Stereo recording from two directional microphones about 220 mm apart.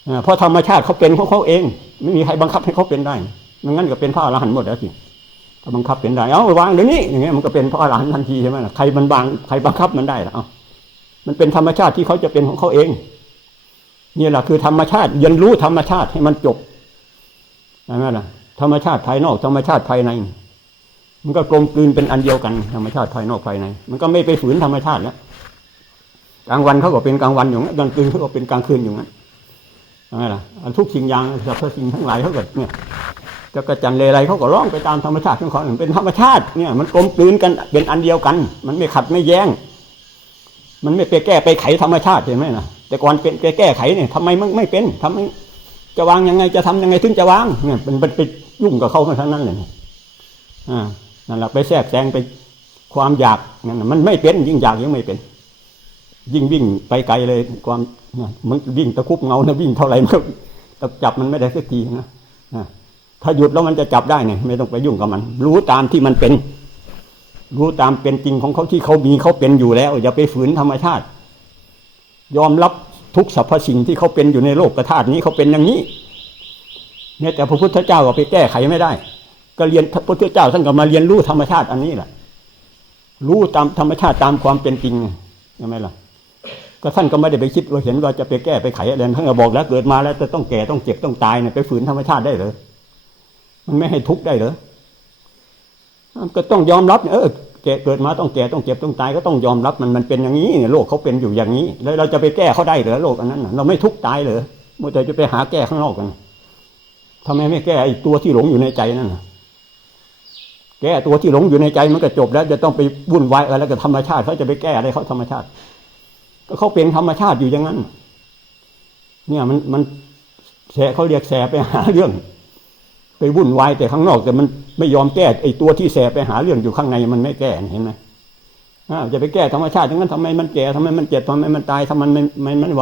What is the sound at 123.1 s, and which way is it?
A man's voice, 15° right (ahead or behind).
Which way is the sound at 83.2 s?
10° right (ahead or behind).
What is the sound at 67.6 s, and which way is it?
A man's voice, 20° right (ahead or behind).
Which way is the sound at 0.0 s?
5° right (ahead or behind).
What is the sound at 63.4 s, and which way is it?
A man's voice, 10° right (ahead or behind).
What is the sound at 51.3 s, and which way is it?
A man's voice, 15° right (ahead or behind).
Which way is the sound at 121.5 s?
10° right (ahead or behind).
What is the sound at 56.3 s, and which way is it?
A man's voice, 15° right (ahead or behind).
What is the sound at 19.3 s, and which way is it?
Speech, 10° right (ahead or behind).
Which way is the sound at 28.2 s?
15° right (ahead or behind).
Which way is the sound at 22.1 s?
10° right (ahead or behind).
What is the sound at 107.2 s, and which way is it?
A man's voice, 20° right (ahead or behind).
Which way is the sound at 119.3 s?
15° right (ahead or behind).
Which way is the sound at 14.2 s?
20° right (ahead or behind).